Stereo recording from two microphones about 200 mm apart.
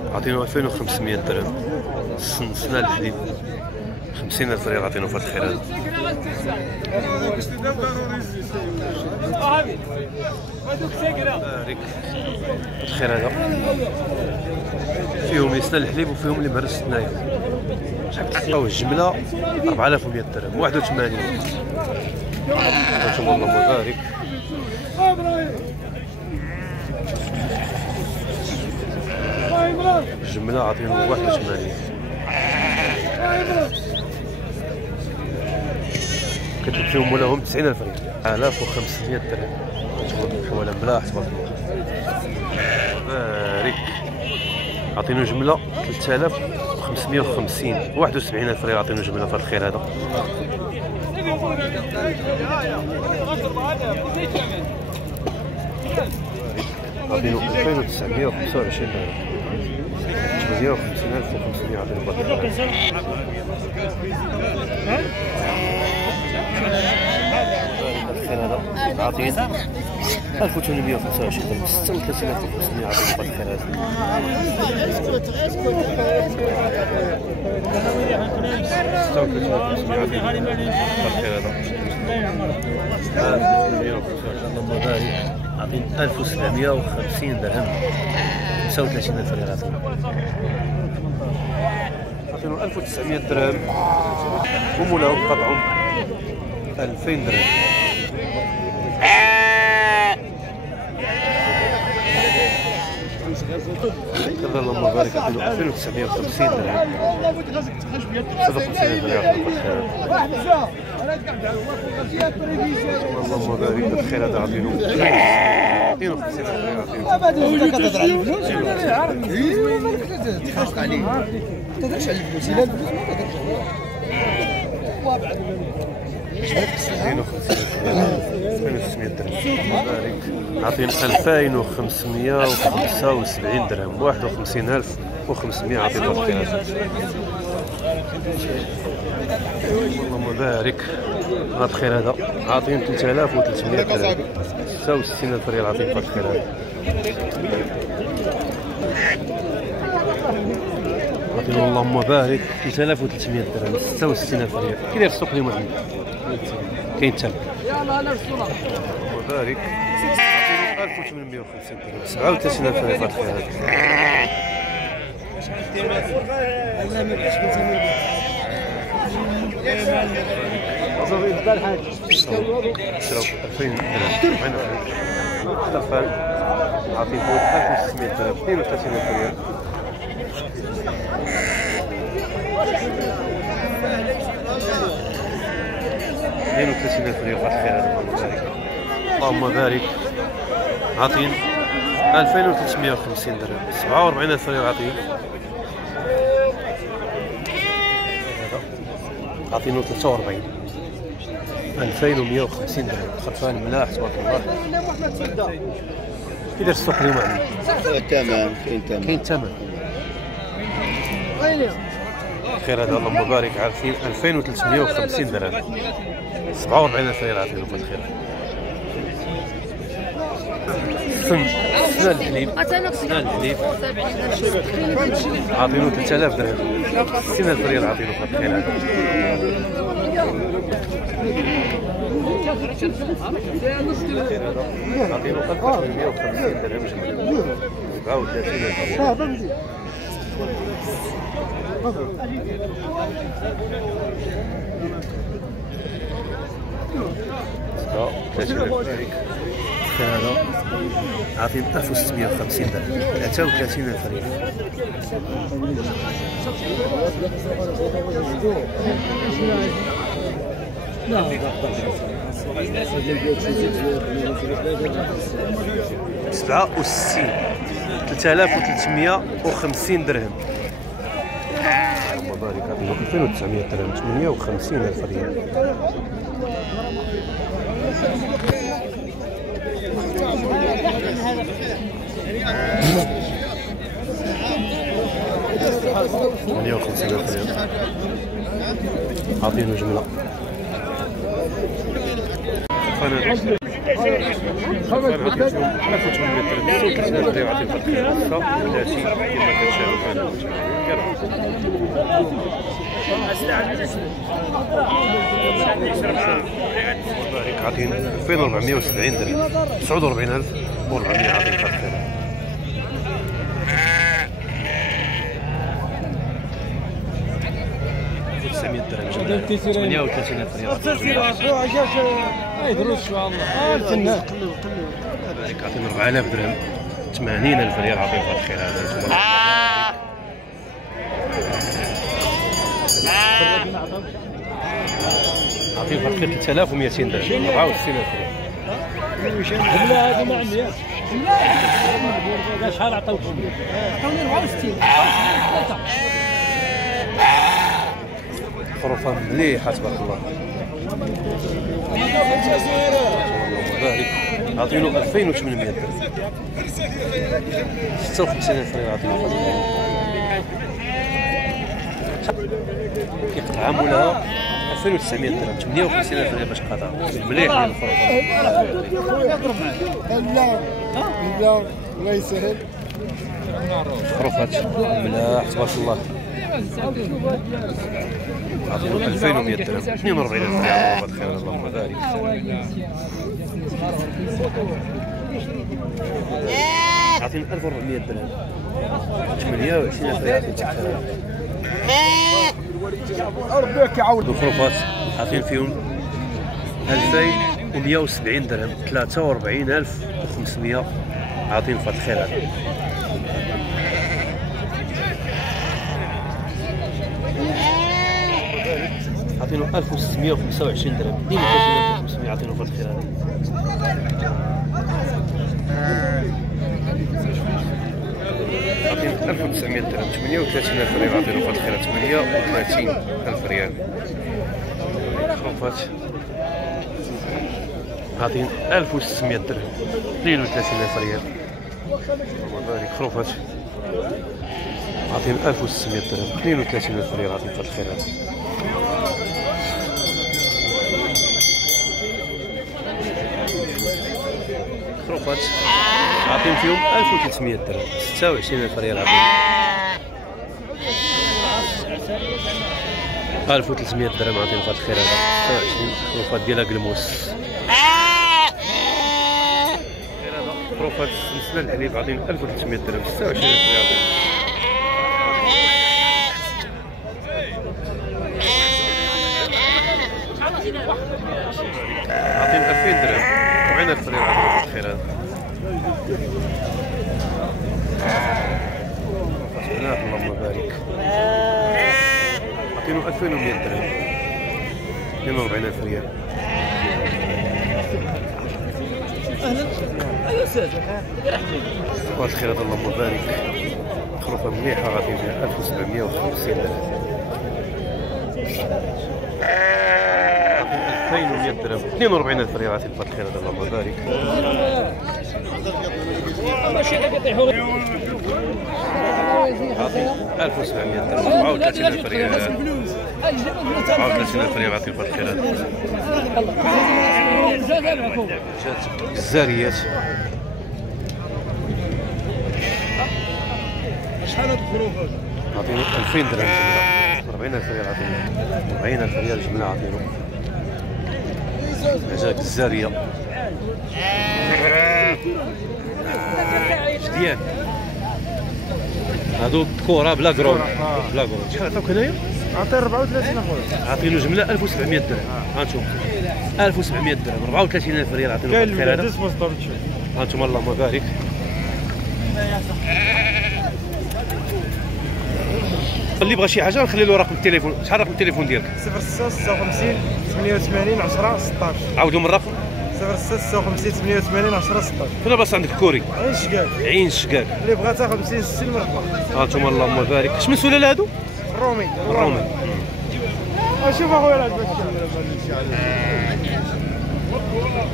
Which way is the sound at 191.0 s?
5° right (ahead or behind).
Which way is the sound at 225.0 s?
30° right (ahead or behind).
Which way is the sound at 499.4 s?
35° left (ahead or behind).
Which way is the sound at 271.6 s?
20° right (ahead or behind).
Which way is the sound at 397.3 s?
60° right (ahead or behind).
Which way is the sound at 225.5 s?
10° right (ahead or behind).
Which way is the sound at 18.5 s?
5° left (ahead or behind).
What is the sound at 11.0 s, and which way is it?
Speech, 30° right (ahead or behind).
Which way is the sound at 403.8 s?
30° right (ahead or behind).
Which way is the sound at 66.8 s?
60° right (ahead or behind).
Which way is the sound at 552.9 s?
55° right (ahead or behind).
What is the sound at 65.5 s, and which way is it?
Sheep, 15° right (ahead or behind).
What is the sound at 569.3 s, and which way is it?
Speech, centre (ahead or behind).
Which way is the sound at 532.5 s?
Centre (ahead or behind).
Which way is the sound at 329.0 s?
35° right (ahead or behind).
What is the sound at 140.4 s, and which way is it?
Speech, 10° right (ahead or behind).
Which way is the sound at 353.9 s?
50° right (ahead or behind).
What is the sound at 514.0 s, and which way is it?
A man's voice, centre (ahead or behind).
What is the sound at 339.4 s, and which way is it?
Speech, 55° right (ahead or behind).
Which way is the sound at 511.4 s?
5° right (ahead or behind).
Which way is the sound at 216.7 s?
15° right (ahead or behind).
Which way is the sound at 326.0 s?
Centre (ahead or behind).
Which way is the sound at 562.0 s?
Centre (ahead or behind).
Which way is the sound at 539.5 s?
Centre (ahead or behind).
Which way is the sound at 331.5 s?
55° right (ahead or behind).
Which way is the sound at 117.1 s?
Centre (ahead or behind).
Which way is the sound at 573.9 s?
20° right (ahead or behind).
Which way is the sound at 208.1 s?
45° right (ahead or behind).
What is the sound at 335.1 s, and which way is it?
Music, 55° right (ahead or behind).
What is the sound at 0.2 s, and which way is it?
A man's voice, 5° right (ahead or behind).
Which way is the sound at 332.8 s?
50° right (ahead or behind).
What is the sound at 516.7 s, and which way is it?
Speech, 30° left (ahead or behind).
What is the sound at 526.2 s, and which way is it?
Sheep, 35° right (ahead or behind).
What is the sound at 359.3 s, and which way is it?
Speech, 30° right (ahead or behind).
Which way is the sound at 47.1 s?
10° right (ahead or behind).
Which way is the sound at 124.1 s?
40° left (ahead or behind).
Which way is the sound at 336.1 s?
10° left (ahead or behind).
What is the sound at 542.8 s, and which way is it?
Speech, 15° right (ahead or behind).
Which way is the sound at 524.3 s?
60° right (ahead or behind).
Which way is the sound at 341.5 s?
50° right (ahead or behind).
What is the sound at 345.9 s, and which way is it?
Bleat, 25° right (ahead or behind).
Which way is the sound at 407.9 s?
55° right (ahead or behind).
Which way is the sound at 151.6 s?
10° right (ahead or behind).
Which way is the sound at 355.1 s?
5° right (ahead or behind).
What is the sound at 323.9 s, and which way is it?
Speech, 15° left (ahead or behind).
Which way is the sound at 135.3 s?
10° left (ahead or behind).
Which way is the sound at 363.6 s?
5° right (ahead or behind).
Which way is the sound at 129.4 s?
50° left (ahead or behind).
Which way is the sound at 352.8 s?
30° right (ahead or behind).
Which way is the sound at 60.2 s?
55° right (ahead or behind).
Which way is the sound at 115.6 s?
70° right (ahead or behind).